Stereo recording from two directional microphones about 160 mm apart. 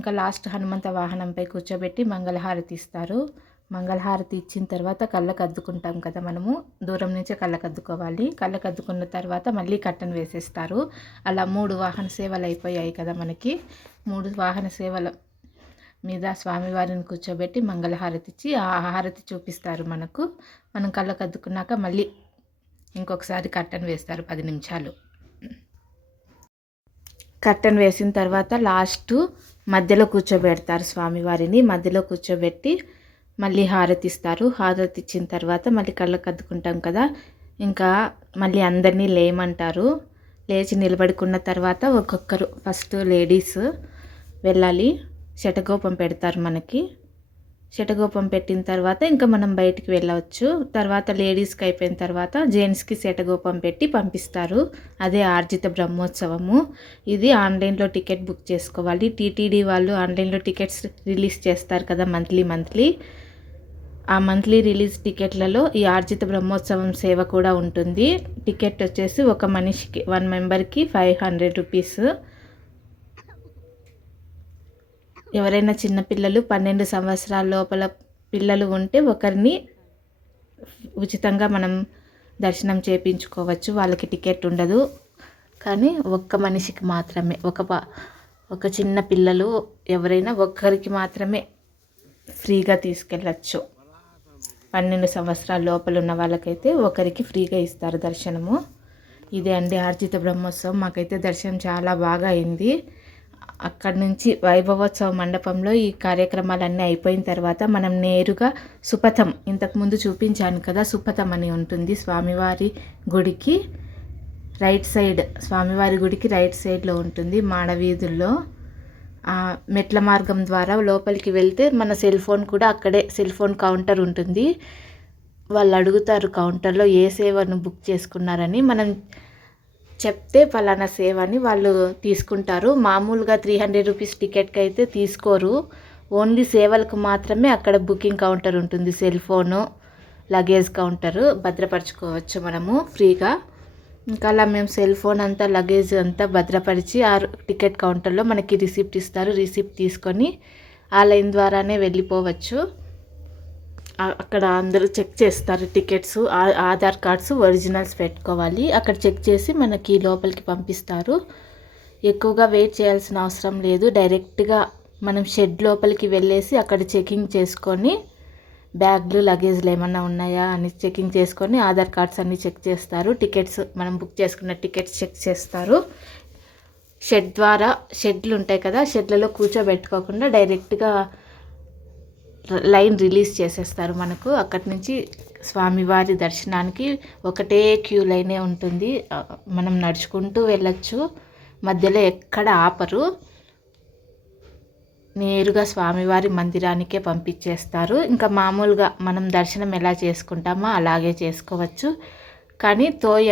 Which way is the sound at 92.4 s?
10° left (ahead or behind).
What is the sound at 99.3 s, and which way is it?
Speech, 10° left (ahead or behind).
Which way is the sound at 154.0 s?
Centre (ahead or behind).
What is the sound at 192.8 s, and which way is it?
A woman's voice, 5° right (ahead or behind).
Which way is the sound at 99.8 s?
30° left (ahead or behind).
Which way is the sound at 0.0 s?
10° left (ahead or behind).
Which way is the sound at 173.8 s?
5° left (ahead or behind).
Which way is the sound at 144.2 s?
15° left (ahead or behind).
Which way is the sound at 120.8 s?
5° left (ahead or behind).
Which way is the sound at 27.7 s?
5° left (ahead or behind).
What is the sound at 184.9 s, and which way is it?
A woman's voice, 15° left (ahead or behind).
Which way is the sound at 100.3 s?
20° left (ahead or behind).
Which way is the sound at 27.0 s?
20° left (ahead or behind).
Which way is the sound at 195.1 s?
10° left (ahead or behind).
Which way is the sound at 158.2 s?
20° left (ahead or behind).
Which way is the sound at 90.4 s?
5° left (ahead or behind).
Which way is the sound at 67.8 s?
10° left (ahead or behind).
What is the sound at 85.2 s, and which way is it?
Speech, 10° right (ahead or behind).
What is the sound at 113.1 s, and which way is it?
A woman's voice, 20° left (ahead or behind).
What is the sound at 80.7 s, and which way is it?
Speech, 10° left (ahead or behind).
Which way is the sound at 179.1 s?
15° left (ahead or behind).